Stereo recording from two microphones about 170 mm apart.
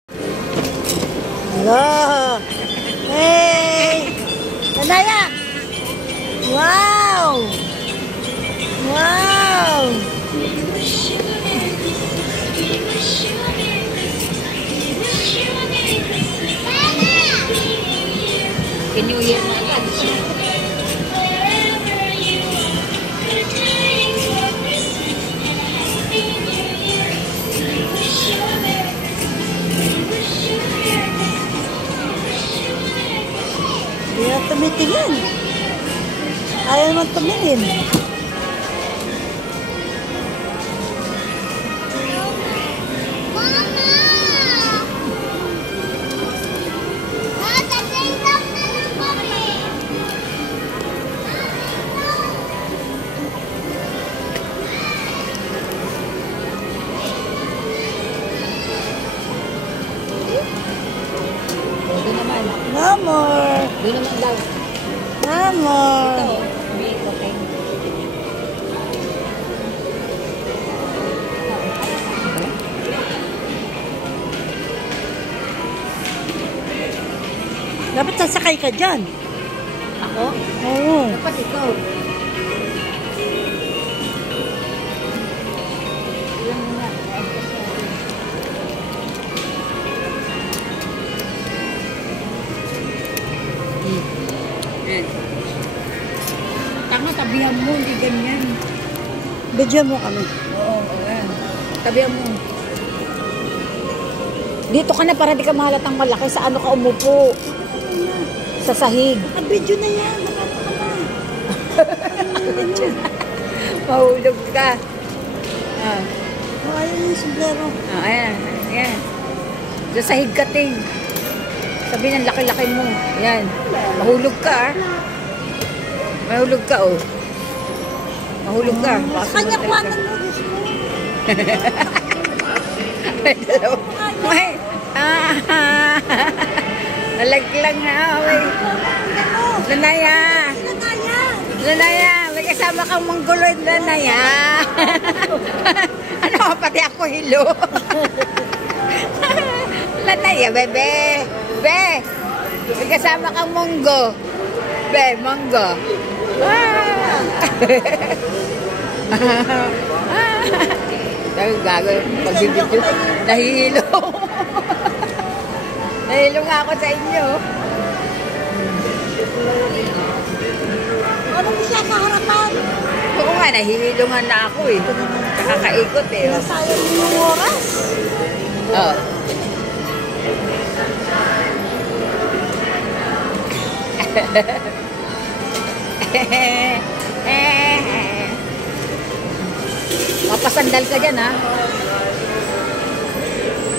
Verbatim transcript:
Wow. Hey. Naya. Wow. Wow. Can you hear my lunch? Kaya tumitingin. Ayaw naman tumingin. No more. Doon naman daw. No more. Ito, may okay. Dapat sasakay ka dyan. Ako? Oo. Dapat ikaw. Tama, tabihan mo, hindi ganyan. Bidyan mo kami. Oo, ayan. Tabihan mo. Dito ka na para di ka mahalatang malaki. Sa ano ka umupo? Sa sahig. Ah, bidyo na yan. Nakata ka na. Mahulog ka. Ah. Oh, ayan yung sombrero. Ah, ayan. Ayan. Sa sahig ka, ting. Sabi ng laki-laki mo. Ayan. Mahulog ka, ah. Mahulog ka, oh. Mahulog ka. Oh, kanya kuwanan mo. May, ah, nalaglang na, oh. Lanaya. Lanaya. May kasama kang mongoloid, Lanaya. Ano, pati ako hilo. Lanaya, bebe. Be. May kasama kang monggo. Be, monggo. Ah! Ah! Dahil gagawin, pagbibidyo, nahihilo. Nahihilo nga ako sa inyo. Ano mo siya sa harapan? Oo nga, nahihilo nga na ako eh. Nakakaikot eh. Nasayang mo yung oras. Oo. Mapasandal ka dyan, ha?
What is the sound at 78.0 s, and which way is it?
Speech, 10° right (ahead or behind).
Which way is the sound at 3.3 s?
5° right (ahead or behind).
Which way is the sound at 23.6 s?
40° left (ahead or behind).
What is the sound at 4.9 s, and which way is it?
Vehicle, 5° right (ahead or behind).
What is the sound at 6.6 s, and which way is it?
Cat, 10° right (ahead or behind).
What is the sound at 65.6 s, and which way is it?
Speech, 20° right (ahead or behind).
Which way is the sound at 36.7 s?
15° right (ahead or behind).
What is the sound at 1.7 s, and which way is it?
Speech, centre (ahead or behind).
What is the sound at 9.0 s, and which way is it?
Cat, 10° right (ahead or behind).